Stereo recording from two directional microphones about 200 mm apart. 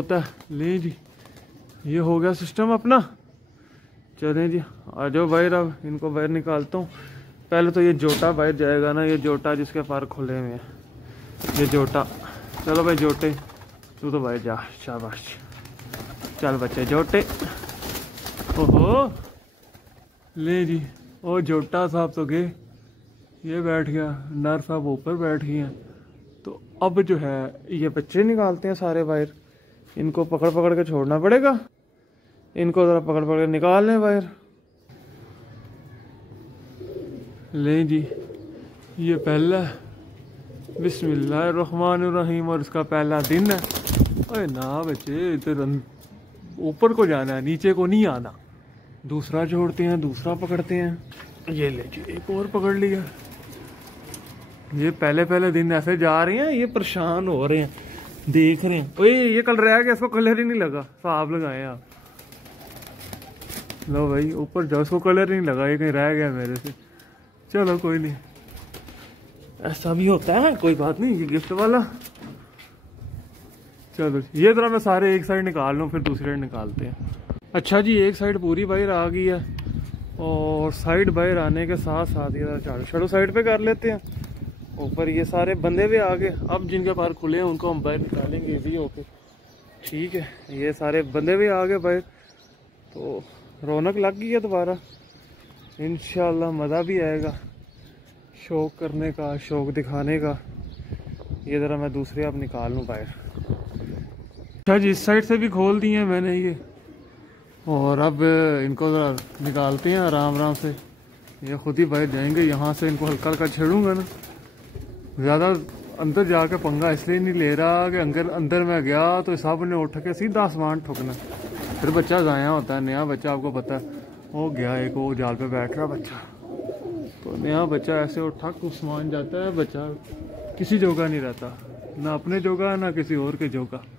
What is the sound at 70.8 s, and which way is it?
A man's voice, 20° right (ahead or behind).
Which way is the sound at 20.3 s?
Centre (ahead or behind).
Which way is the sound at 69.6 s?
30° right (ahead or behind).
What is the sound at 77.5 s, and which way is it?
Speech, 25° left (ahead or behind).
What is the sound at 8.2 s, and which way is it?
Speech, 15° left (ahead or behind).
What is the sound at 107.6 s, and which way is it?
Speech, 25° left (ahead or behind).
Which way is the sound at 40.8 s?
5° left (ahead or behind).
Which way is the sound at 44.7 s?
Centre (ahead or behind).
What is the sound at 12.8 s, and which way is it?
Speech, centre (ahead or behind).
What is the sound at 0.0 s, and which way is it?
Speech, centre (ahead or behind).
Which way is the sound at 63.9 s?
15° right (ahead or behind).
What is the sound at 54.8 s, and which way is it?
A man's voice, 10° right (ahead or behind).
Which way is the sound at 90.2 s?
15° left (ahead or behind).